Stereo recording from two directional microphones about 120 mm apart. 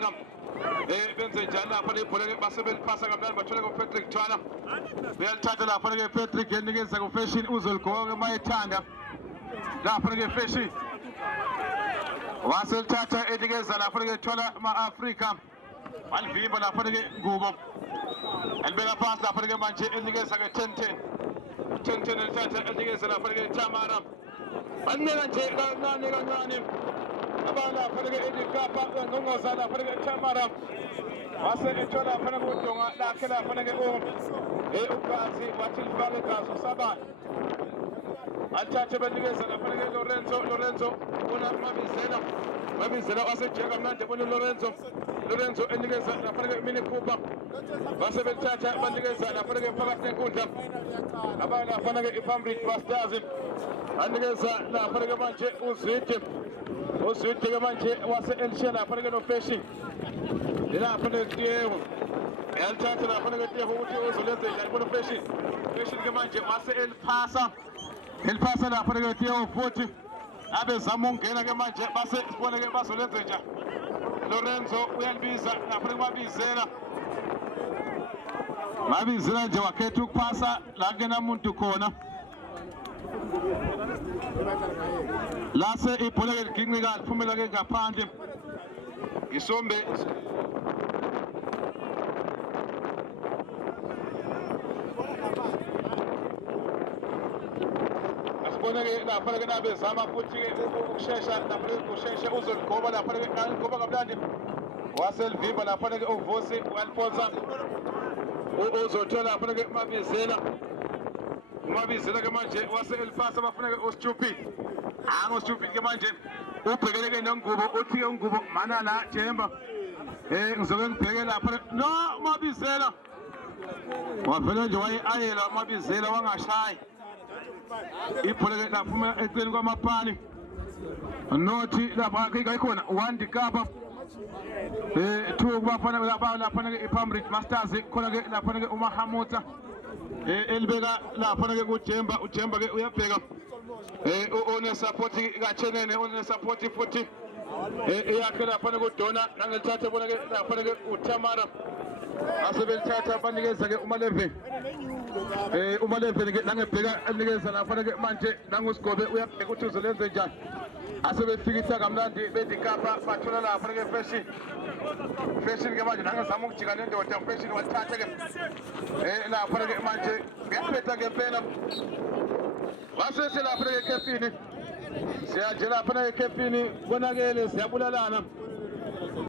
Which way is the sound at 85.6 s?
30° right (ahead or behind).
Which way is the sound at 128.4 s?
60° right (ahead or behind).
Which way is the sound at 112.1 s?
50° right (ahead or behind).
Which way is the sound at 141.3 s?
90° right.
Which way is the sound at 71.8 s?
75° right (ahead or behind).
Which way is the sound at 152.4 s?
40° right (ahead or behind).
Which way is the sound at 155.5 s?
40° right (ahead or behind).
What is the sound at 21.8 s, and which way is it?
Speech, 45° right (ahead or behind).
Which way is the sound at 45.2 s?
50° right (ahead or behind).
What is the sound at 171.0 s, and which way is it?
Speech, 60° right (ahead or behind).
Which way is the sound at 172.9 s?
50° right (ahead or behind).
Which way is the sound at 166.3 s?
50° right (ahead or behind).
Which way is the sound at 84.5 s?
30° left (ahead or behind).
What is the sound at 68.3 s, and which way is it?
A man's voice, 50° right (ahead or behind).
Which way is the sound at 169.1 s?
50° right (ahead or behind).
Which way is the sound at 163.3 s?
40° right (ahead or behind).